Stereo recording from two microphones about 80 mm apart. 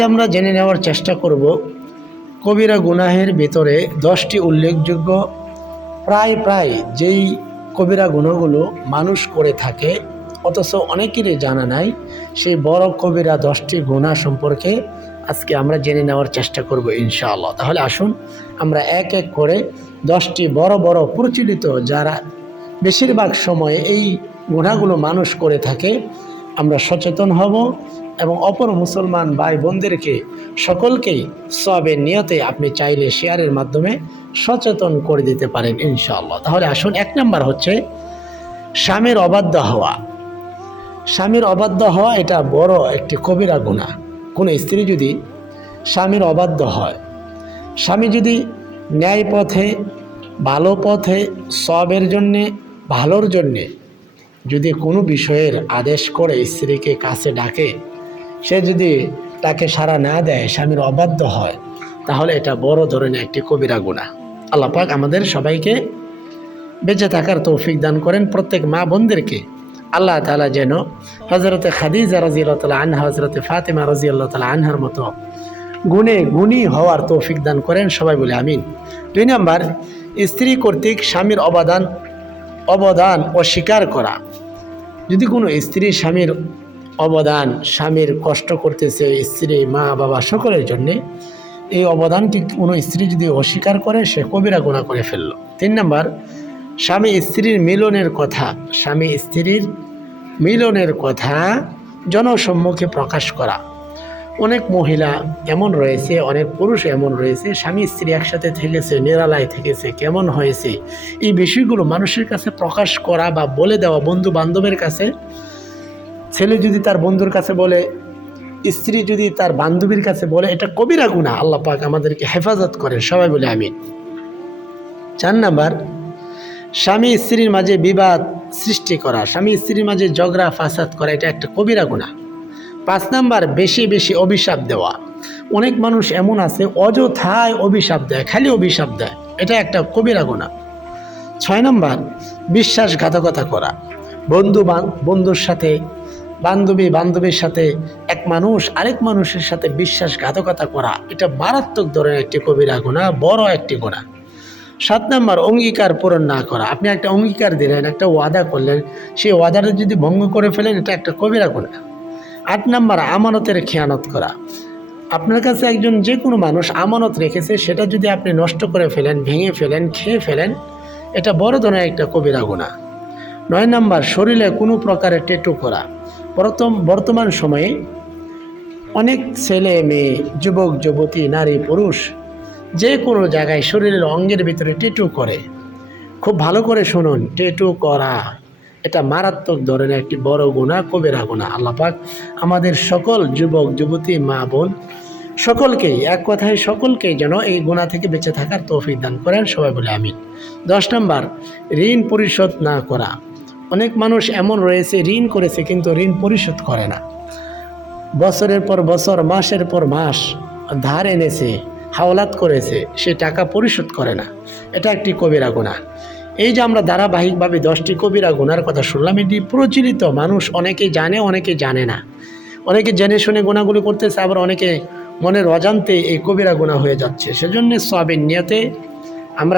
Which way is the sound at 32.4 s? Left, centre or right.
Right.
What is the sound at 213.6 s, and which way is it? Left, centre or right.
A man's voice, left.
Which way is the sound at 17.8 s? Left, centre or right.
Right.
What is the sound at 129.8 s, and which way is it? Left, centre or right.
A man's voice, centre.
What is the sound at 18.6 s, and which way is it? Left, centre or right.
Speech, right.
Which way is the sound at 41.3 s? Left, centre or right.
Right.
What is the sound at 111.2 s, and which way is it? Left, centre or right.
Speech, centre.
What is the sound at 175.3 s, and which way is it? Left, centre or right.
Speech, left.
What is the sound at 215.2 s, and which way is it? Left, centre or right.
Speech, centre.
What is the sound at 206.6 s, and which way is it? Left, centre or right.
Speech, right.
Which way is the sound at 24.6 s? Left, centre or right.
Right.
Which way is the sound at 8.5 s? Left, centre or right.
Right.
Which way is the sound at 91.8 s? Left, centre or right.
Right.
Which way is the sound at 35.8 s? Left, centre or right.
Left.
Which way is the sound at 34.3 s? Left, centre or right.
Right.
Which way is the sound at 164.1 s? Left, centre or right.
Left.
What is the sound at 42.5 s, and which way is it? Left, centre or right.
Speech, right.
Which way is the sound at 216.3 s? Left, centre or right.
Centre.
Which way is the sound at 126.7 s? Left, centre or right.
Centre.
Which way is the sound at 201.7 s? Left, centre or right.
Left.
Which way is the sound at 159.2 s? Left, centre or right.
Centre.